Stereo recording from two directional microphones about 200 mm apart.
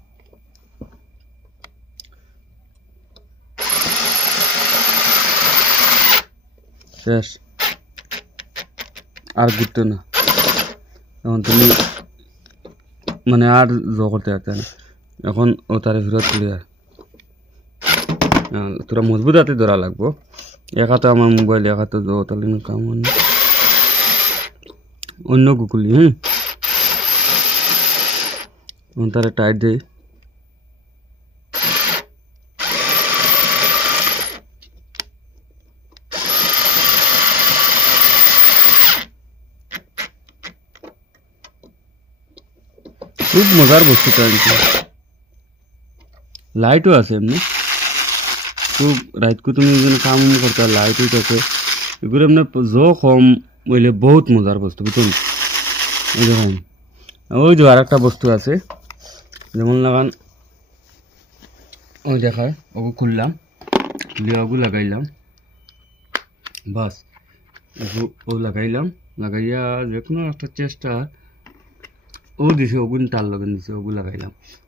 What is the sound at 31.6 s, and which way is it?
Drill, 10° right (ahead or behind).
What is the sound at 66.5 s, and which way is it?
Speech, 40° right (ahead or behind).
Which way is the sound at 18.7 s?
30° right (ahead or behind).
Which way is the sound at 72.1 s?
45° right (ahead or behind).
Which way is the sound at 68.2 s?
40° right (ahead or behind).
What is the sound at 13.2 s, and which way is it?
Speech, 25° right (ahead or behind).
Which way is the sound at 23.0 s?
10° right (ahead or behind).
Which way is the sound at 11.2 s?
20° right (ahead or behind).